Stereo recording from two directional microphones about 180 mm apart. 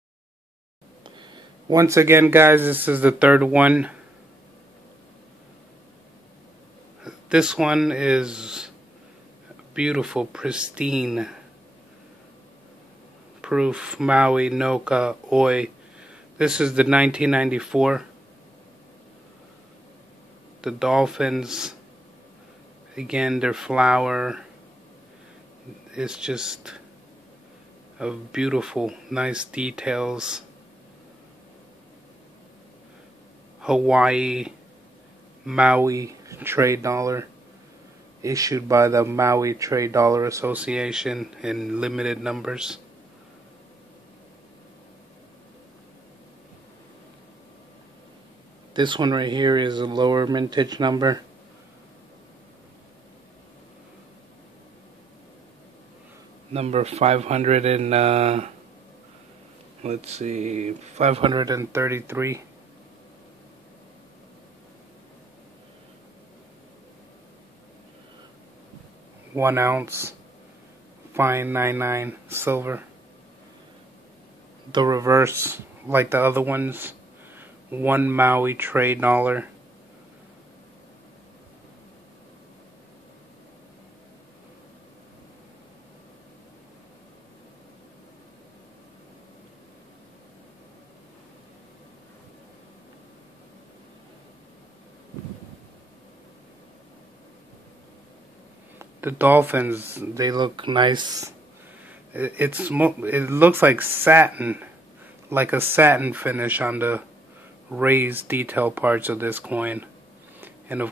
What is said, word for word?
Once again, guys, this is the third one. This one is beautiful, pristine proof Maui Noka Oi. This is the nineteen ninety-four. The dolphins, again, their flower is just of beautiful, nice details. Hawaii Maui trade dollar, issued by the Maui Trade Dollar Association in limited numbers. This one right here is a lower mintage number. Number five hundred and uh, let's see, five hundred and thirty-three. One ounce, fine ninety-nine silver. The reverse, like the other ones, one Maui trade dollar. The dolphins, they look nice. It's it looks like satin, like a satin finish on the raised detail parts of this coin. And of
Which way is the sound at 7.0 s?
5° right (ahead or behind).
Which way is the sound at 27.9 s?
5° right (ahead or behind).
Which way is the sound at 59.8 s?
35° right (ahead or behind).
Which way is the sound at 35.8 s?
20° right (ahead or behind).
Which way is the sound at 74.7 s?
20° right (ahead or behind).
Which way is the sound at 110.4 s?
10° right (ahead or behind).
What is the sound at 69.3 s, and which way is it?
Speech, 15° right (ahead or behind).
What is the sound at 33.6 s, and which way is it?
Speech, 5° right (ahead or behind).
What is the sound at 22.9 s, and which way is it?
Speech, 5° right (ahead or behind).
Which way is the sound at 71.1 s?
15° right (ahead or behind).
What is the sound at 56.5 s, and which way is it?
Speech, 35° right (ahead or behind).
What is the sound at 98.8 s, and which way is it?
Speech, 10° right (ahead or behind).